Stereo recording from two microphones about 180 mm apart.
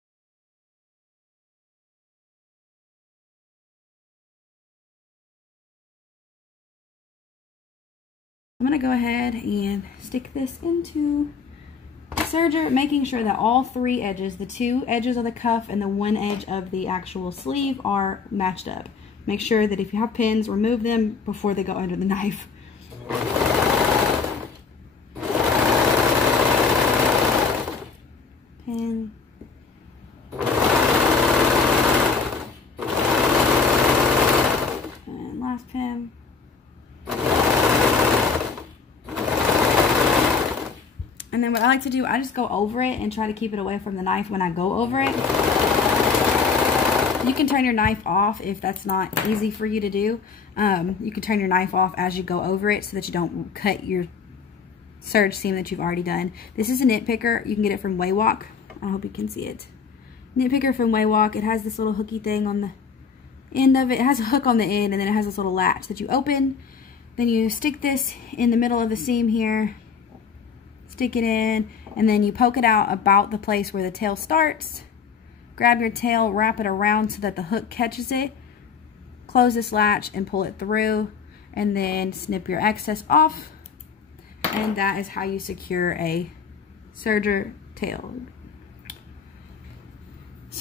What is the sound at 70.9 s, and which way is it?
Speech, 55° left (ahead or behind).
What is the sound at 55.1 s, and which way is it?
A woman's voice, 60° left (ahead or behind).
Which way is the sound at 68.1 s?
50° left (ahead or behind).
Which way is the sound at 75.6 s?
60° left (ahead or behind).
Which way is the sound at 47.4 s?
55° left (ahead or behind).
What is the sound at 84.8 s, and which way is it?
Speech, 50° left (ahead or behind).